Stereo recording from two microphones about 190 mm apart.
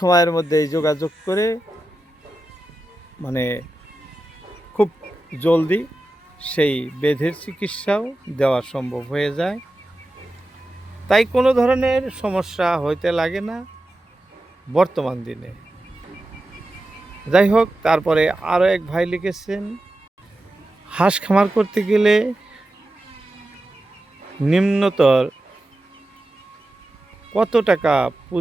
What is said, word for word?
সময়ের মধ্যেই যোগাযোগ করে মানে খুব জলদি সেই ব্যাধির চিকিৎসাও দেওয়া সম্ভব হয়ে যায়। তাই কোনো ধরনের সমস্যা হইতে লাগে না বর্তমান দিনে। যাই হোক, তারপরে আরও এক ভাই লিখেছেন, হাঁস খামার করতে গেলে নিম্নতর কত টাকা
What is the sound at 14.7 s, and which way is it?
Speech, centre (ahead or behind).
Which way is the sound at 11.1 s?
Centre (ahead or behind).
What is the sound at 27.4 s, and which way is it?
Speech, 5° right (ahead or behind).